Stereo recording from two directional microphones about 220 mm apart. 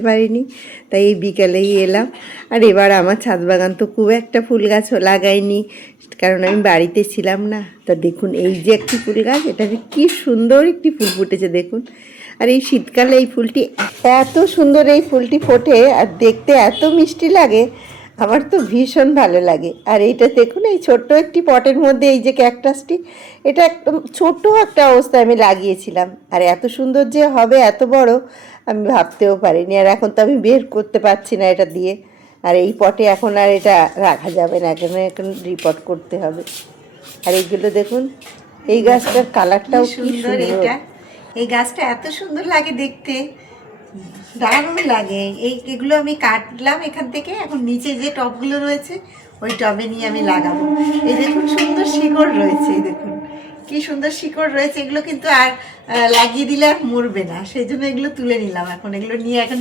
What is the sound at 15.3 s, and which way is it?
A woman's voice, 5° left (ahead or behind).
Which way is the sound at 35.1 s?
40° right (ahead or behind).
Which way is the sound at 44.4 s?
5° right (ahead or behind).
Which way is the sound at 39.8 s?
5° right (ahead or behind).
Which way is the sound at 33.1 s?
40° right (ahead or behind).